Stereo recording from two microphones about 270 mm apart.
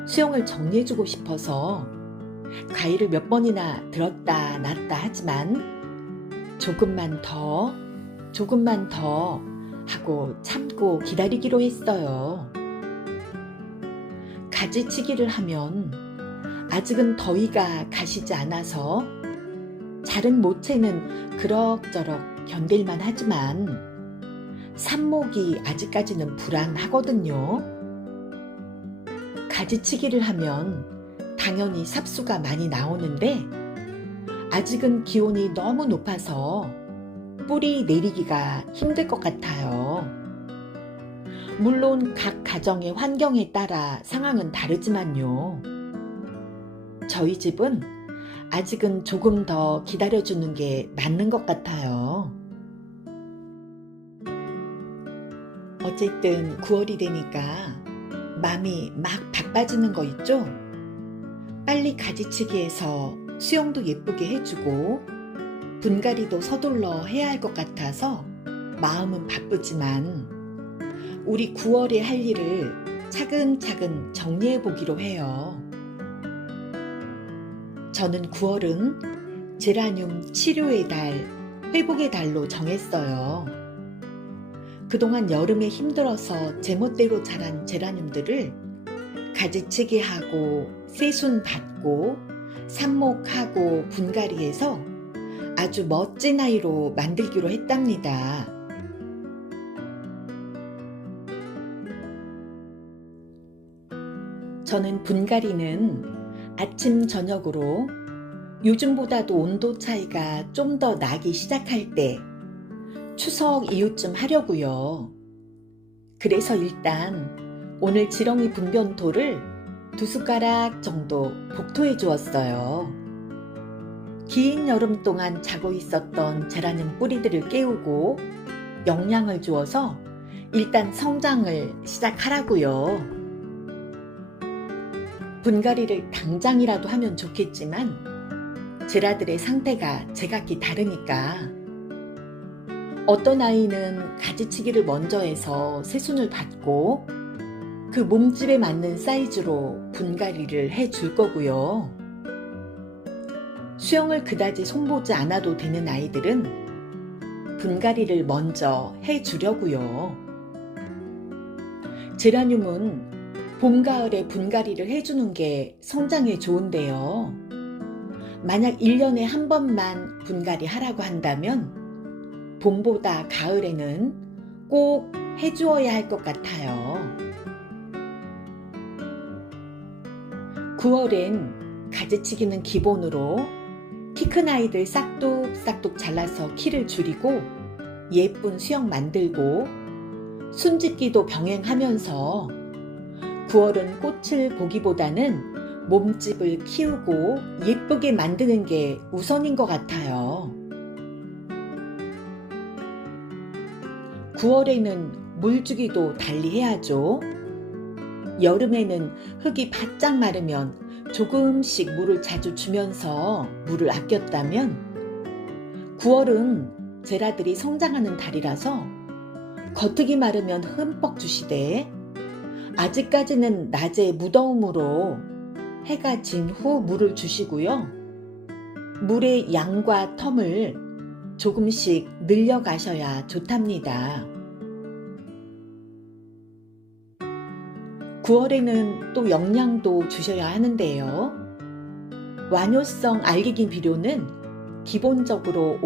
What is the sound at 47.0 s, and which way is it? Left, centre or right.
Speech, right.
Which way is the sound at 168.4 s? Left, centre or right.
Right.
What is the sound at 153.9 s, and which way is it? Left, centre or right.
Speech, right.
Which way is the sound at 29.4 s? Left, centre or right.
Right.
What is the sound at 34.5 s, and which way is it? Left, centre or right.
Speech, right.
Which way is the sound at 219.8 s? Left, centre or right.
Centre.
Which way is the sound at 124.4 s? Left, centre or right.
Right.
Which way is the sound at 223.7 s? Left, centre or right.
Right.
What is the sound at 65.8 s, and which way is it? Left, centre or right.
Speech, right.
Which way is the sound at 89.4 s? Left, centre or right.
Right.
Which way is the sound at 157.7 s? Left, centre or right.
Right.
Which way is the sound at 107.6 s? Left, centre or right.
Centre.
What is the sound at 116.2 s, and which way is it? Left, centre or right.
Speech, right.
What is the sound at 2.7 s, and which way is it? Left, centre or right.
Speech, right.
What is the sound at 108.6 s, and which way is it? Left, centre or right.
Speech, right.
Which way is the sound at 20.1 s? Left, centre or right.
Right.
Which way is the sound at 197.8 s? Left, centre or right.
Right.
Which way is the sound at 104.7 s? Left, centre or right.
Right.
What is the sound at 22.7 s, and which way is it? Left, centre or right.
Speech, centre.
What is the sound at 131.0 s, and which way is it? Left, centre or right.
Speech, right.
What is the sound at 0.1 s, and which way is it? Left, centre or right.
Speech, right.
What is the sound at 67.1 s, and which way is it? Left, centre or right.
A woman's voice, right.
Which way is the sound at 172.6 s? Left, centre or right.
Right.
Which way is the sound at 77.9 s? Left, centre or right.
Right.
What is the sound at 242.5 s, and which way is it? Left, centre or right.
Speech, right.